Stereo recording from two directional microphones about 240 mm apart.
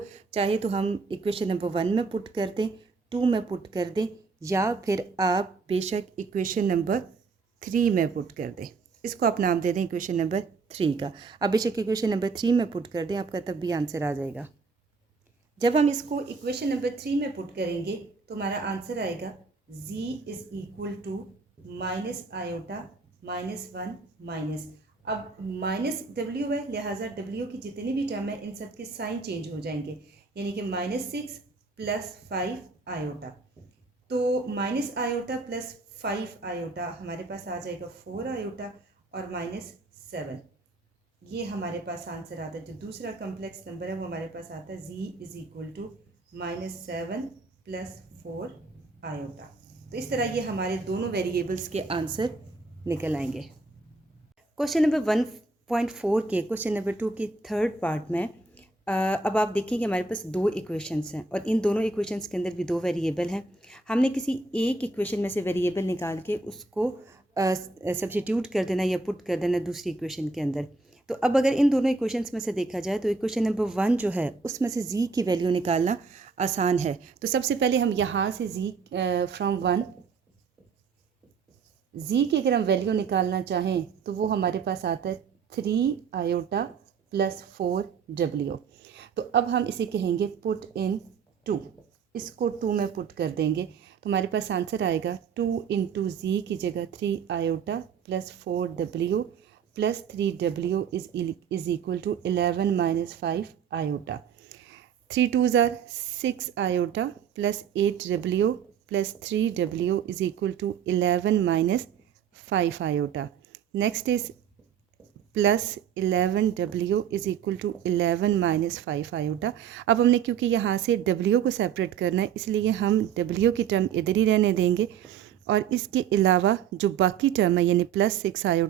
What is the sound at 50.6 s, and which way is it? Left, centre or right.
A woman's voice, right.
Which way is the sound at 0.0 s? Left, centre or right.
Right.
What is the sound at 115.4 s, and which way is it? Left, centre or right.
Speech, right.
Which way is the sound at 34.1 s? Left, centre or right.
Right.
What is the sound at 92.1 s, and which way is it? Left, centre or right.
A woman's voice, right.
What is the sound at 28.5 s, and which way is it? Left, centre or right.
A woman's voice, right.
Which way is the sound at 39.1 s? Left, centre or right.
Right.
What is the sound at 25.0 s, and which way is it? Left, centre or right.
A woman's voice, right.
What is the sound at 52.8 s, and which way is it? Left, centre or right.
A woman's voice, centre.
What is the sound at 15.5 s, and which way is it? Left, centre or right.
Speech, right.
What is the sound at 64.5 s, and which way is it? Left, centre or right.
A woman's voice, centre.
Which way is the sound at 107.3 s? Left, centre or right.
Right.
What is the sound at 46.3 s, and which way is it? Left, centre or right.
Speech, right.